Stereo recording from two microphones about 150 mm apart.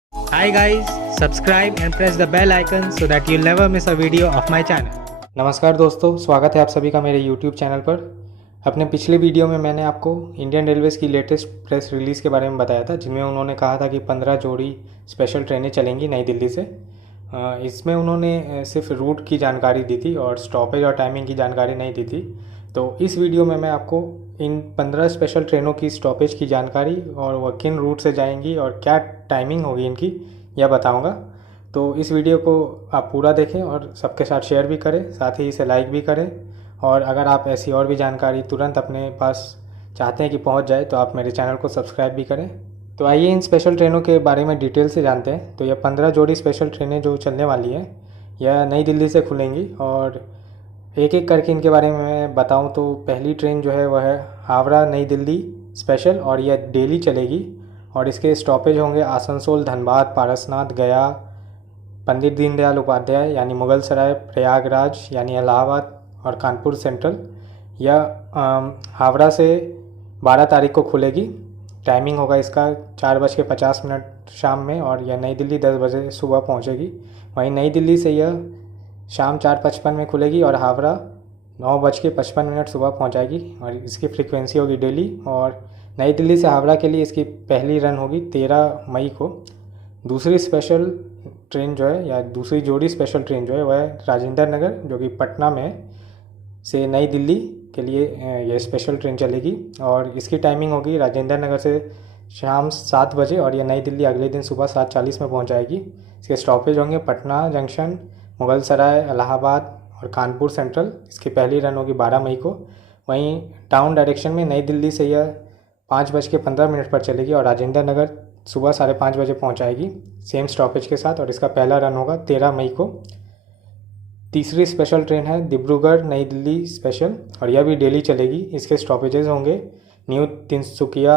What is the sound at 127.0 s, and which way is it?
Speech, 40° right (ahead or behind).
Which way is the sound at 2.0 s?
60° right (ahead or behind).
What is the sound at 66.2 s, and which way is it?
Speech, 40° right (ahead or behind).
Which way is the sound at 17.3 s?
55° right (ahead or behind).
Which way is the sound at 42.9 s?
55° right (ahead or behind).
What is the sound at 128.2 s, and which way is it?
Speech, 5° right (ahead or behind).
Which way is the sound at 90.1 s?
40° right (ahead or behind).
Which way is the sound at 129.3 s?
45° right (ahead or behind).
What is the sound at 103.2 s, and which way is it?
Speech, 40° right (ahead or behind).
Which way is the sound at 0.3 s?
65° right (ahead or behind).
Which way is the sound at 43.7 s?
45° right (ahead or behind).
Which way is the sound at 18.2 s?
45° right (ahead or behind).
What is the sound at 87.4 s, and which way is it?
Speech, 45° right (ahead or behind).